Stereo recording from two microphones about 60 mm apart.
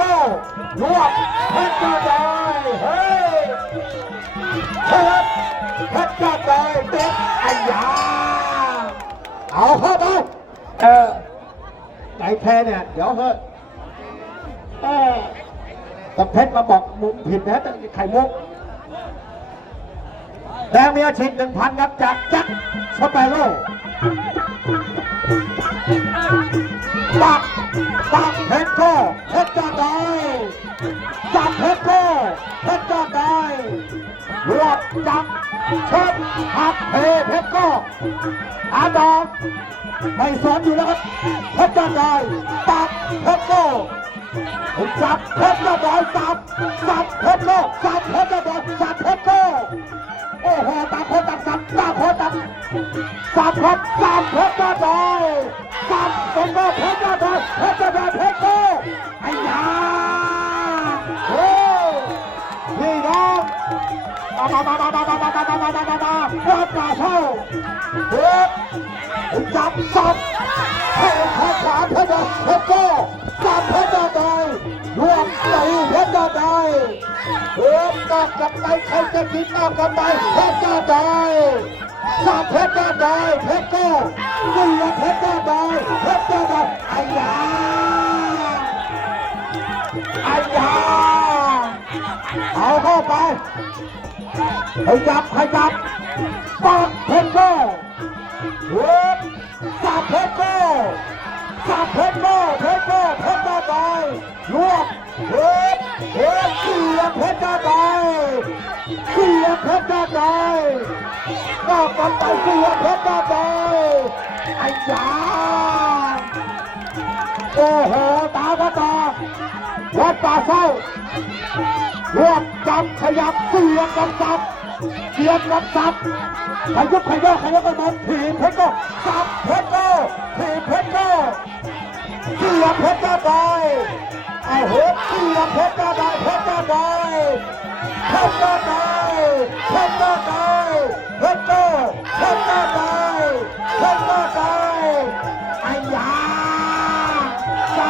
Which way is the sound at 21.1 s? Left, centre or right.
Left.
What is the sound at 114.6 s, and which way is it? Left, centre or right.
Speech, right.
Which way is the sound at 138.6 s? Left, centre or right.
Left.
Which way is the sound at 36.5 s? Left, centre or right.
Left.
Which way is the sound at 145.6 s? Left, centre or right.
Left.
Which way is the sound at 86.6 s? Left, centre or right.
Left.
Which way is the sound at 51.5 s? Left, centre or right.
Left.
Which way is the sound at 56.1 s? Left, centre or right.
Centre.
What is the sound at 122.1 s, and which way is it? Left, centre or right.
Speech, left.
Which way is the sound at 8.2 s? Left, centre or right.
Left.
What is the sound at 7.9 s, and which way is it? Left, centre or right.
Music, centre.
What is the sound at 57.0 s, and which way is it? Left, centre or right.
Speech, left.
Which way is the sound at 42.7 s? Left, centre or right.
Left.